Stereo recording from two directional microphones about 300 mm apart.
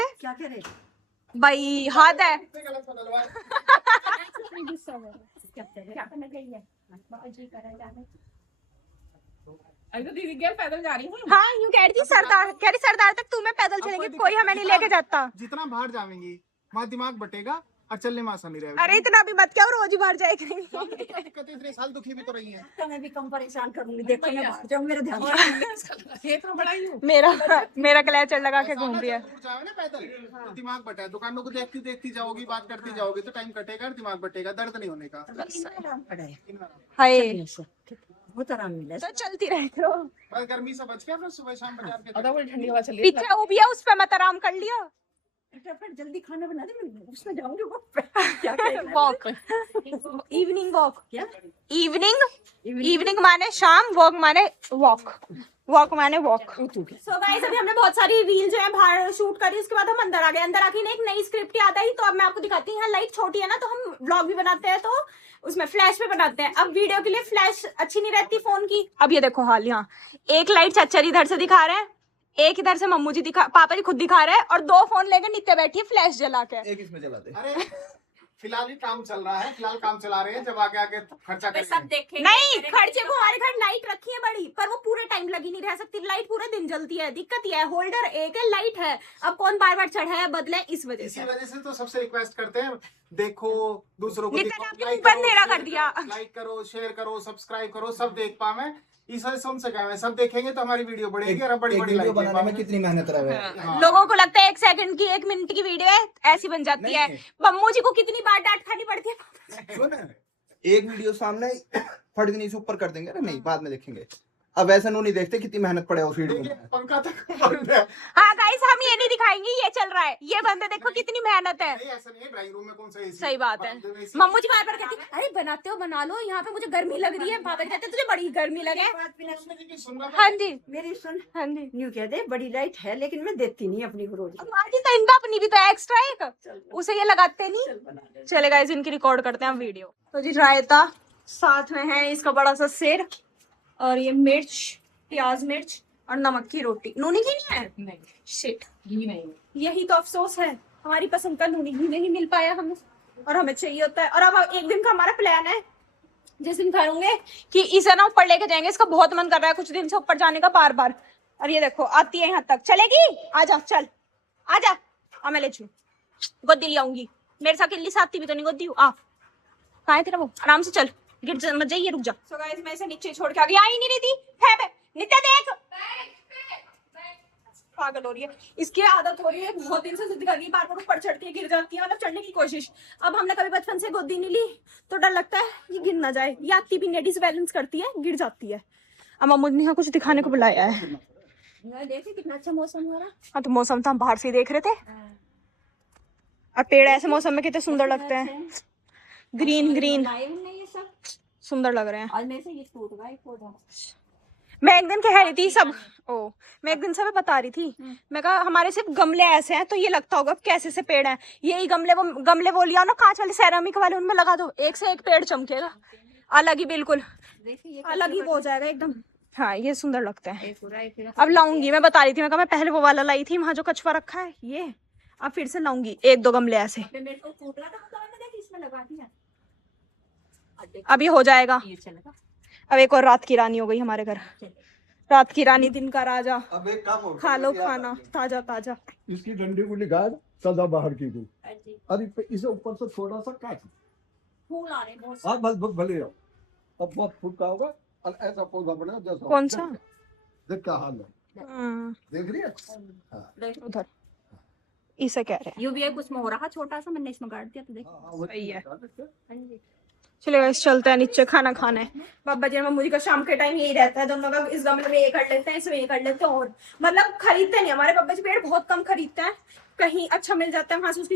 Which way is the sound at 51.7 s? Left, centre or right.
Centre.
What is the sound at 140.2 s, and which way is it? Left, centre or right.
A woman's voice, centre.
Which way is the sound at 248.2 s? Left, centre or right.
Right.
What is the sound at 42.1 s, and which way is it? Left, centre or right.
A woman's voice, left.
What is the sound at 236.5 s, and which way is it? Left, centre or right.
Speech, centre.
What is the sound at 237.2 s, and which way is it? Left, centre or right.
A woman's voice, centre.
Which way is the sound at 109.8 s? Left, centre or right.
Left.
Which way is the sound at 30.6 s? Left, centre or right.
Centre.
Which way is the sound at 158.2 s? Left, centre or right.
Centre.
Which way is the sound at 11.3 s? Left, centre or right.
Centre.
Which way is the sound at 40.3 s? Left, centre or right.
Right.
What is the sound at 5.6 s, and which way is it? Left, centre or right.
A woman's voice, centre.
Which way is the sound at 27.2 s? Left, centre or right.
Centre.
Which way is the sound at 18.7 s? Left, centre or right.
Centre.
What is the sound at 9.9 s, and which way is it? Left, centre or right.
A woman's voice, left.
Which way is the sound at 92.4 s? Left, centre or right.
Centre.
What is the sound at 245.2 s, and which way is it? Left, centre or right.
A woman's voice, centre.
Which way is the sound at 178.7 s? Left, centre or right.
Left.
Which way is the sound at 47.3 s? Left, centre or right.
Centre.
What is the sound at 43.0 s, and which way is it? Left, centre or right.
Speech, centre.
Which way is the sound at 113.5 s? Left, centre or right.
Centre.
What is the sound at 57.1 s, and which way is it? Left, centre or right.
A woman's voice, centre.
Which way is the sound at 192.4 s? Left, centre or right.
Right.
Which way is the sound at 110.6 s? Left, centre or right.
Right.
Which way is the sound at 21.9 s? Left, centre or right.
Right.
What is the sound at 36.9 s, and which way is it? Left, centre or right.
Speech, centre.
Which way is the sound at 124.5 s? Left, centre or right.
Centre.